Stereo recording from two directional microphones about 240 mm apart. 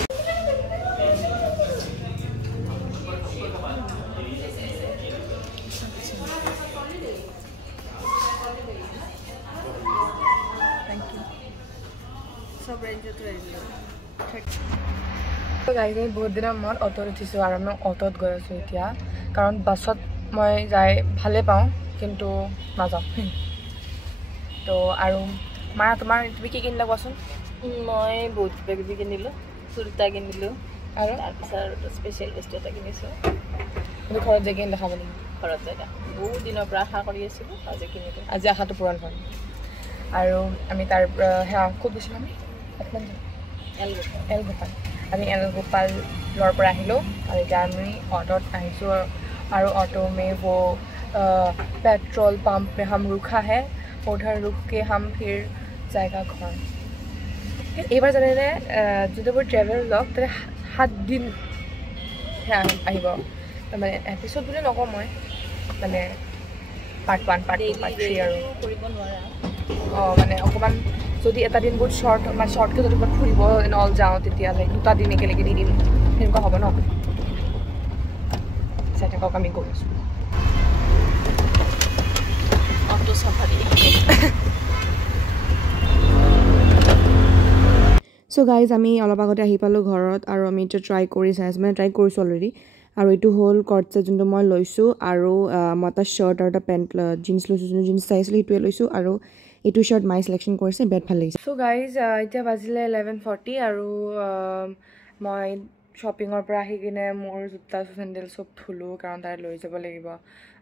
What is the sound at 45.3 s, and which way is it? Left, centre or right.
Speech, centre.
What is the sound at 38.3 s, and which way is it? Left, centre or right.
Speech, left.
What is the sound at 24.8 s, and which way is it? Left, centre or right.
Speech, centre.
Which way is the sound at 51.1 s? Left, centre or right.
Centre.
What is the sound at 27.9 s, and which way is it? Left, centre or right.
Speech, centre.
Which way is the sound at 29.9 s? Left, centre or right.
Centre.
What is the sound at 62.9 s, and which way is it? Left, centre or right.
Speech, centre.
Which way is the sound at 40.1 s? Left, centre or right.
Centre.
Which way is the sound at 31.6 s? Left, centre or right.
Centre.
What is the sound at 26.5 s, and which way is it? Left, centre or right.
Speech, left.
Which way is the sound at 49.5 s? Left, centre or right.
Centre.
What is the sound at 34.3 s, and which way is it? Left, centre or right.
Speech, left.